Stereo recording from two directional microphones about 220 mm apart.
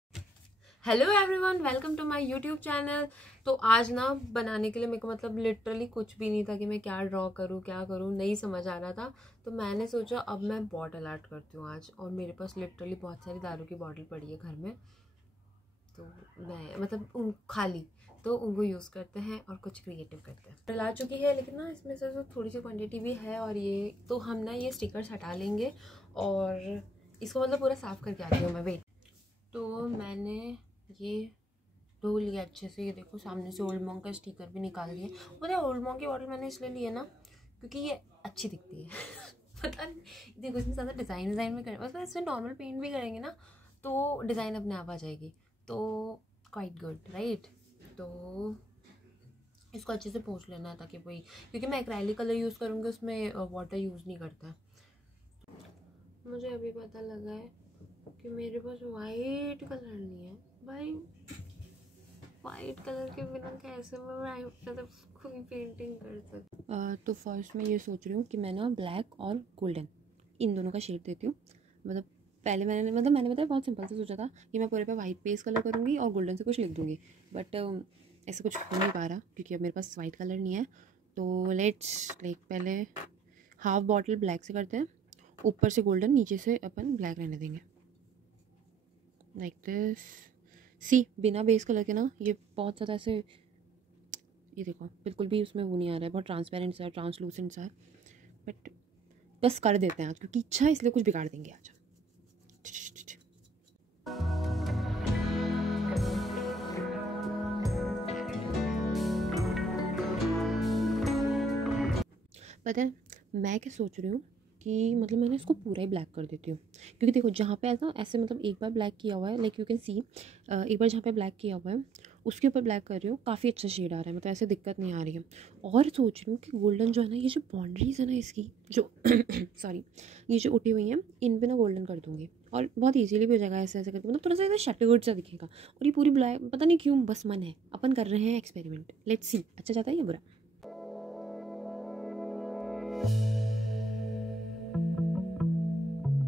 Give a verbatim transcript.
Hello everyone, welcome to my YouTube channel. तो आज ना बनाने के लिए मेरे को मतलब लिटरली कुछ भी नहीं था कि मैं क्या ड्रॉ करूँ क्या करूँ, नहीं समझ आ रहा था। तो मैंने सोचा अब मैं बॉटल आर्ट करती हूँ आज, और मेरे पास लिटरली बहुत सारी दारू की बॉटल पड़ी है घर में, तो मैं मतलब खाली तो उनको यूज़ करते हैं और कुछ क्रिएटिव करते हैं। बॉटल आ चुकी है, लेकिन ना इसमें से तो थोड़ी सी क्वान्टिटी भी है, और ये तो हम ना ये स्टिकर्स हटा लेंगे और इसको मतलब पूरा साफ़ करके आती हूँ मैं। वेट, तो मैंने ये धो लिया अच्छे से। ये देखो सामने से ओल्ड मॉन्क का स्टिकर भी निकाल दिया। पता है ओल्ड मॉन्क की बॉटल मैंने इसलिए ली है ना क्योंकि ये अच्छी दिखती है। पता नहीं, देखो इसमें ज़्यादा डिज़ाइन डिज़ाइन में करेंगे, बस इसमें नॉर्मल पेंट भी करेंगे ना तो डिज़ाइन अपने आप आ जाएगी, तो क्वाइट गुड राइट। तो इसको अच्छे से पोंछ लेना है ताकि वही, क्योंकि मैं एक्रेलिक कलर यूज़ करूँगी उसमें वाटर यूज़ नहीं करता। मुझे अभी पता लगा है कि मेरे पास वाइट कलर नहीं है भाई। वाइट कलर के बिना कैसे मैं मतलब कोई पेंटिंग कर सकती। तो फर्स्ट मैं ये सोच रही हूँ कि मैं ना ब्लैक और गोल्डन इन दोनों का शेड देती हूँ। मतलब पहले मैंने मतलब मैंने बताया बहुत सिंपल से सोचा था कि मैं पूरे पे वाइट पेस्ट कलर करूँगी और गोल्डन से कुछ लिख दूँगी, बट ऐसे कुछ हो नहीं पा रहा क्योंकि अब मेरे पास वाइट कलर नहीं है। तो लेट्स लाइक पहले हाफ बॉटल ब्लैक से करते हैं, ऊपर से गोल्डन, नीचे से अपन ब्लैक रहने देंगे लाइक दिस। सी बिना बेस कलर के ना ये बहुत ज़्यादा ऐसे, ये देखो बिल्कुल भी उसमें वो नहीं आ रहा है, बहुत ट्रांसपेरेंट सा है, ट्रांसलूसेंट सा है, बट बस कर देते हैं आज क्योंकि इच्छा है, इसलिए कुछ बिगाड़ देंगे आज। पता है मैं क्या सोच रही हूँ कि मतलब मैंने इसको पूरा ही ब्लैक कर देती हूँ, क्योंकि देखो जहाँ पे ऐसा ऐसे मतलब एक बार ब्लैक किया हुआ है, लाइक यू कैन सी, एक बार जहाँ पे ब्लैक किया हुआ है उसके ऊपर ब्लैक कर रही हूँ, काफ़ी अच्छा शेड आ रहा है, मतलब ऐसे दिक्कत नहीं आ रही है। और सोच रही हूँ कि गोल्डन जो है ना, ये जो बाउंड्रीज़ है ना इसकी जो सॉरी ये जो उठी हुई हैं इन पर ना गोल्डन कर दूँगी, और बहुत ईजीली भी हो जाएगा ऐसे ऐसे करके, मतलब थोड़ा सा ऐसा शटगर्ड सा दिखेगा। और ये पूरी ब्लैक, पता नहीं क्यों बस मन है, अपन कर रहे हैं एक्सपेरिमेंट, लेट्स सी अच्छा जाता है या बुरा।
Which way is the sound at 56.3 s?
Centre (ahead or behind).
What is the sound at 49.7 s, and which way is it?
A woman's voice, centre (ahead or behind).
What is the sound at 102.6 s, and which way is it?
Scratch, 35° right (ahead or behind).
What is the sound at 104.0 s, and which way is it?
Music, centre (ahead or behind).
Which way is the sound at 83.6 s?
35° right (ahead or behind).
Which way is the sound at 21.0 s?
10° left (ahead or behind).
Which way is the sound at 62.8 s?
Centre (ahead or behind).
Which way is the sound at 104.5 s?
Centre (ahead or behind).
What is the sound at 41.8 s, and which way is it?
A woman's voice, centre (ahead or behind).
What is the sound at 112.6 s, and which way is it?
A woman's voice, 35° right (ahead or behind).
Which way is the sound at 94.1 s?
35° right (ahead or behind).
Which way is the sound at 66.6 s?
35° right (ahead or behind).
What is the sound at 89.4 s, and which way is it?
Speech, 40° right (ahead or behind).